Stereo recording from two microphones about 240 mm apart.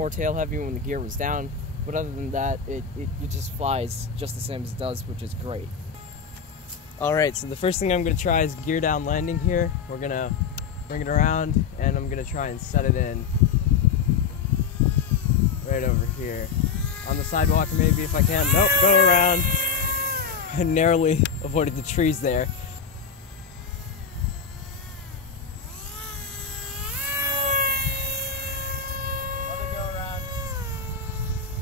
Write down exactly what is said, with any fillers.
more tail heavy when the gear was down, but other than that, it, it, it just flies just the same as it does, which is great. Alright, so the first thing I'm going to try is gear down landing here. We're going to bring it around, and I'm going to try and set it in right over here. On the sidewalk maybe if I can. Nope, go around. I narrowly avoided the trees there.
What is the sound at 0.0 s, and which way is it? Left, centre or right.
Speech, right.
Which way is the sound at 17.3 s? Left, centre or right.
Left.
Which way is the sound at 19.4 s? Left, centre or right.
Right.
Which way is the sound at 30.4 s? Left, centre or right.
Centre.